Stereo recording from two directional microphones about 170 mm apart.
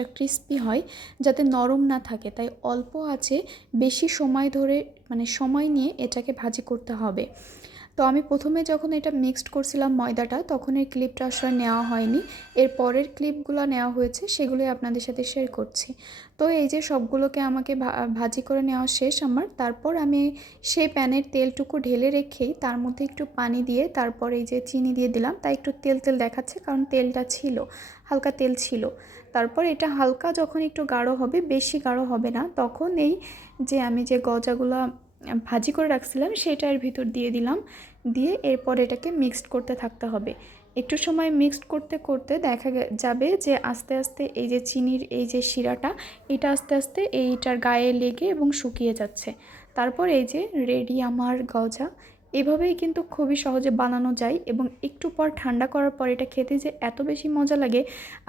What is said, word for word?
Crispy হয়, যাতে নরম না থাকে। তাই অল্প আঁচে বেশি সময় ধরে মানে সময় নিয়ে এটাকে ভাজি করতে হবে। তো আমি প্রথমে যখন এটা মিক্সড করছিলাম ময়দাটা, তখন এই ক্লিপটা আসলে নেওয়া হয়নি। এর পরের ক্লিপগুলো নেওয়া হয়েছে, সেগুলোই আপনাদের সাথে শেয়ার করছি। তো এই যে সবগুলোকে আমাকে ভাজি করে নেওয়া শেষ আমার। তারপর আমি সেই প্যানের তেলটুকু ঢেলে রেখেই তার মধ্যে একটু পানি দিয়ে তারপর এই যে চিনি দিয়ে দিলাম। তাই একটু তেল তেল দেখাচ্ছে, কারণ তেলটা ছিল, হালকা তেল ছিল। তারপর এটা হালকা যখন একটু গাঢ় হবে, বেশি গাঢ় হবে না, তখন এই যে আমি যে গজাগুলো ভাজি করে রাখছিলাম সেটা এর ভিতর দিয়ে দিলাম। দিয়ে এরপর এটাকে মিক্সড করতে থাকতে হবে। একটু সময় মিক্সড করতে করতে দেখা যাবে যে আস্তে আস্তে এই যে চিনির এই যে শিরাটা, এটা আস্তে আস্তে এইটার গায়ে লেগে এবং শুকিয়ে যাচ্ছে। তারপর এই যে রেডি আমার গজা। এভাবেই কিন্তু খুবই সহজে বানানো যায় এবং একটু পর ঠান্ডা করার পর এটা খেতে যে এত বেশি মজা লাগে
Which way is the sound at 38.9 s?
20° right (ahead or behind).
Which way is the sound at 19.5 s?
20° right (ahead or behind).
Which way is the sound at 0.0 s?
25° right (ahead or behind).